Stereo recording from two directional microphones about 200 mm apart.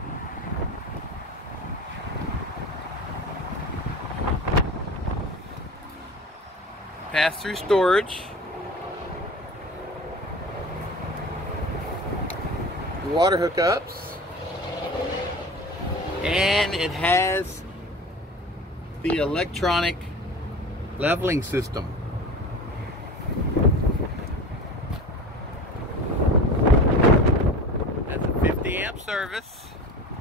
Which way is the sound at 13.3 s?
15° right (ahead or behind).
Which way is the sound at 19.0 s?
5° left (ahead or behind).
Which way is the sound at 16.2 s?
Centre (ahead or behind).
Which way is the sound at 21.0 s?
10° right (ahead or behind).